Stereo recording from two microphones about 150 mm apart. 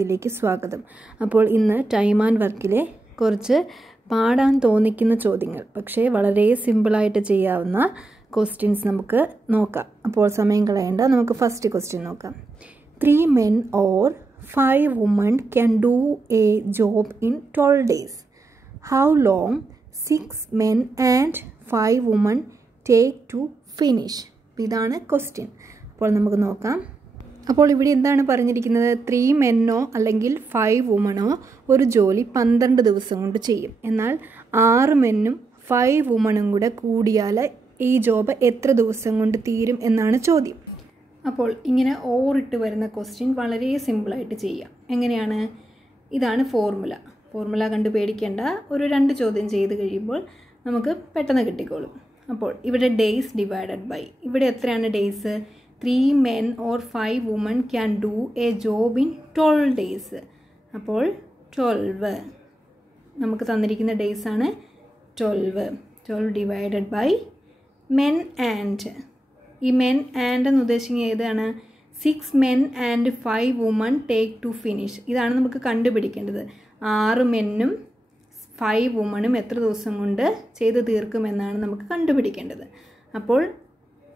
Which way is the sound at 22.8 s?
20° right (ahead or behind).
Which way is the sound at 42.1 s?
Centre (ahead or behind).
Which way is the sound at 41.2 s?
Centre (ahead or behind).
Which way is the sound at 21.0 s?
20° right (ahead or behind).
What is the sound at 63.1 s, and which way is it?
A woman's voice, centre (ahead or behind).